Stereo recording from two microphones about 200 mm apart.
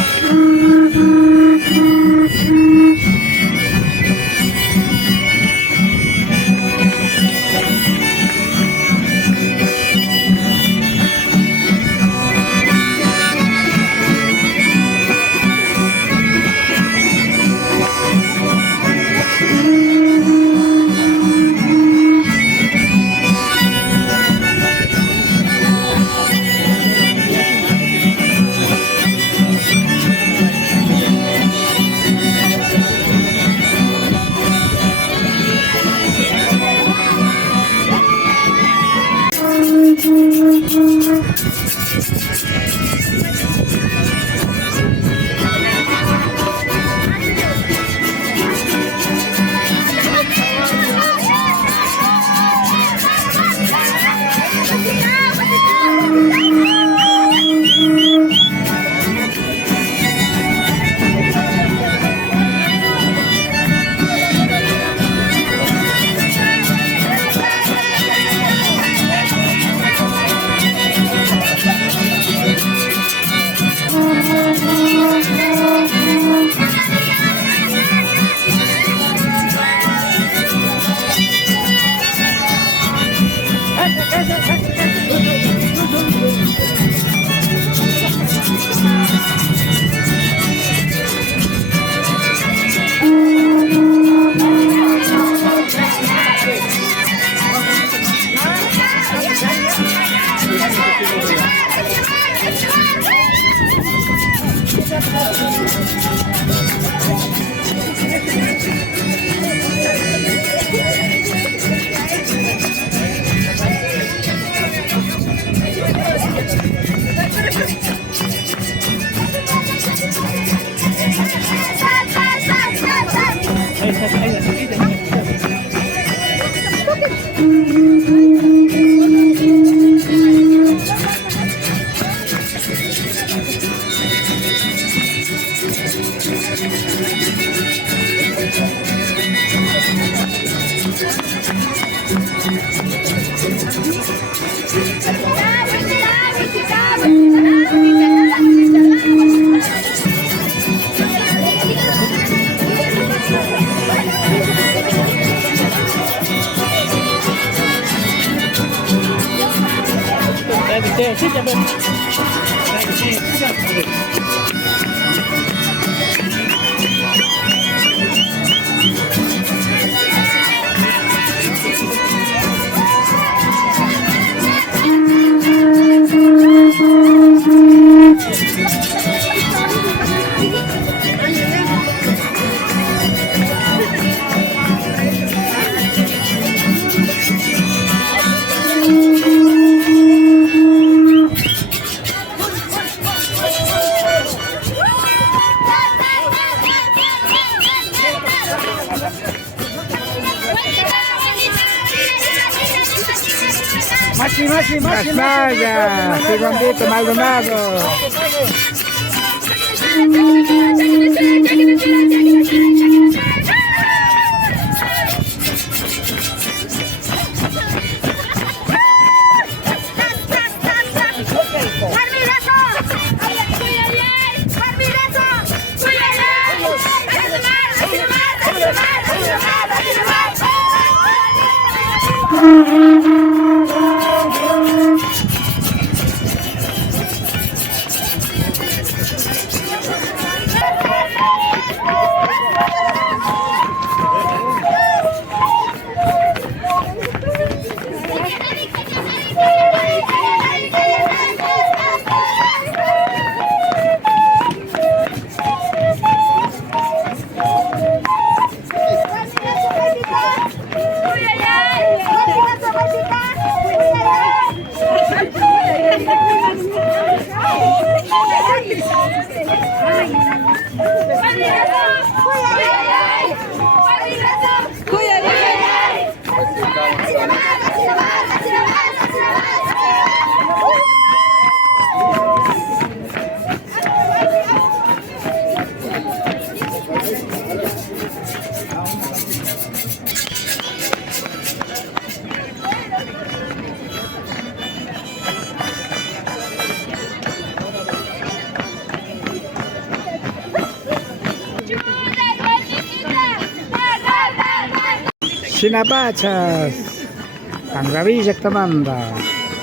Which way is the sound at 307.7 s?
10° right (ahead or behind).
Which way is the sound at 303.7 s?
10° right (ahead or behind).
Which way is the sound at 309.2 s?
10° right (ahead or behind).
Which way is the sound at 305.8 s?
20° right (ahead or behind).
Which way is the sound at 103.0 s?
50° right (ahead or behind).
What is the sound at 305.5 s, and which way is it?
Bird, 10° right (ahead or behind).